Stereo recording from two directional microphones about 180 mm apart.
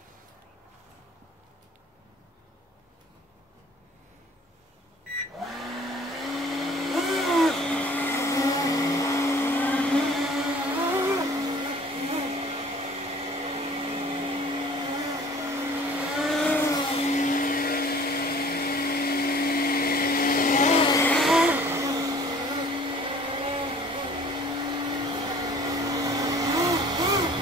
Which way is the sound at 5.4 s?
Centre (ahead or behind).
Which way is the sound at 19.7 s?
55° left (ahead or behind).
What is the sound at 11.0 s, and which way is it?
Vehicle, 15° right (ahead or behind).